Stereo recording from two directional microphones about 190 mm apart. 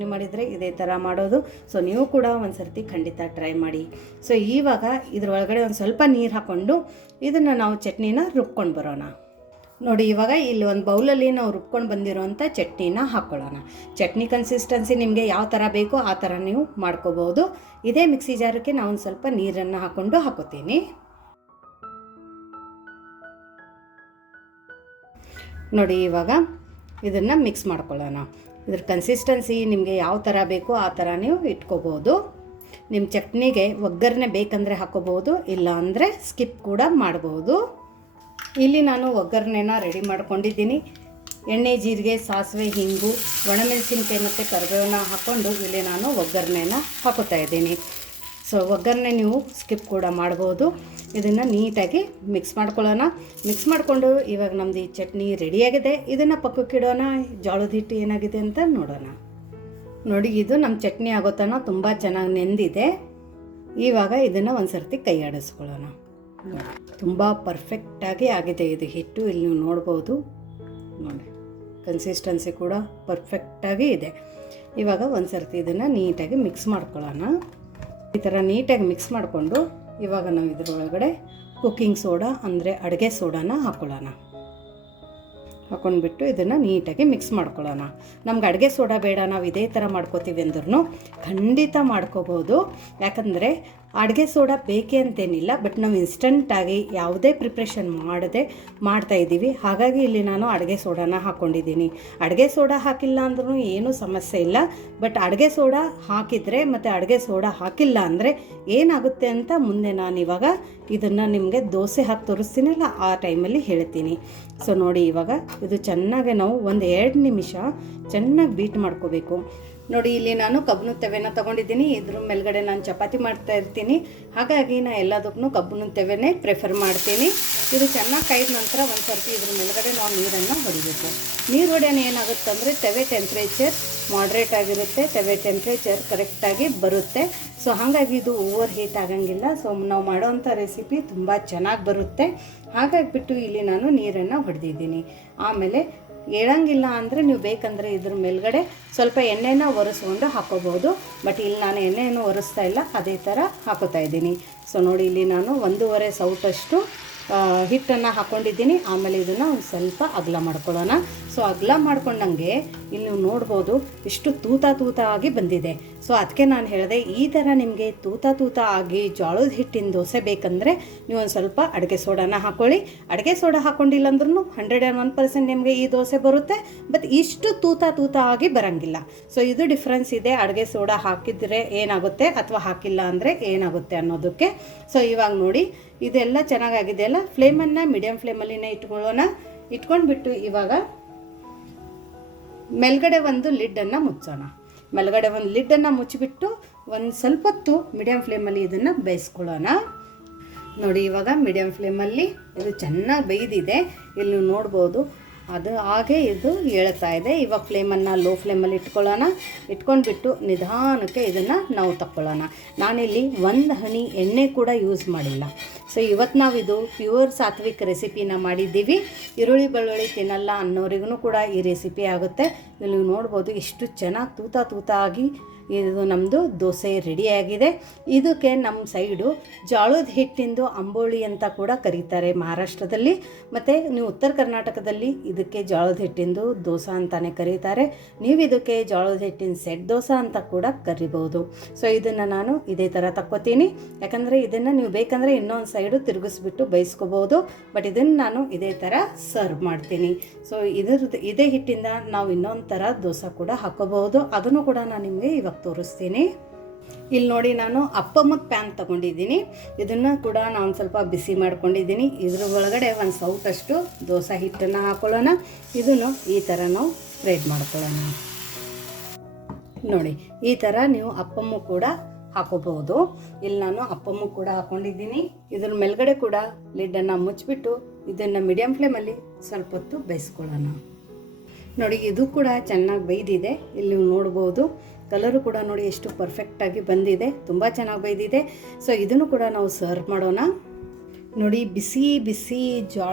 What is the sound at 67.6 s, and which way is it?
A woman's voice, 35° right (ahead or behind).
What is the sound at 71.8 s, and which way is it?
A woman's voice, 35° right (ahead or behind).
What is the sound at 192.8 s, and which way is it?
A woman's voice, 40° right (ahead or behind).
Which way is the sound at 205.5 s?
40° right (ahead or behind).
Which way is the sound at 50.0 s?
35° right (ahead or behind).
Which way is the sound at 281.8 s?
40° right (ahead or behind).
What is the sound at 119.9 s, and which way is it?
A woman's voice, 40° right (ahead or behind).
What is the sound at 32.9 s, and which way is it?
Speech, 40° right (ahead or behind).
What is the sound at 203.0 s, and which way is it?
A woman's voice, 45° right (ahead or behind).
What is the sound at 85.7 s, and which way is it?
A woman's voice, 35° right (ahead or behind).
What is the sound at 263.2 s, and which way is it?
A woman's voice, 30° right (ahead or behind).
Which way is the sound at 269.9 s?
35° right (ahead or behind).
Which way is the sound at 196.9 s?
50° right (ahead or behind).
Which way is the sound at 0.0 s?
35° right (ahead or behind).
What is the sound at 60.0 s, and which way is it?
A woman's voice, 40° right (ahead or behind).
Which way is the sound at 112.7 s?
35° right (ahead or behind).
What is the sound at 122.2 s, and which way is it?
A woman's voice, 40° right (ahead or behind).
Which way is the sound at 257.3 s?
35° right (ahead or behind).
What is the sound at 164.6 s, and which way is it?
A woman's voice, 35° right (ahead or behind).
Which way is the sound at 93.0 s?
35° right (ahead or behind).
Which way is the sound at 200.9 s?
45° right (ahead or behind).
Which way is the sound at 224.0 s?
25° right (ahead or behind).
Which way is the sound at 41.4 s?
30° right (ahead or behind).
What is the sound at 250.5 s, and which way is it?
A woman's voice, 40° right (ahead or behind).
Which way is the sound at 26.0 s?
35° right (ahead or behind).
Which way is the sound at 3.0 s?
45° right (ahead or behind).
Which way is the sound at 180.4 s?
30° right (ahead or behind).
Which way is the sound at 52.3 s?
35° right (ahead or behind).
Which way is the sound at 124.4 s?
40° right (ahead or behind).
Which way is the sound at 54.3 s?
35° right (ahead or behind).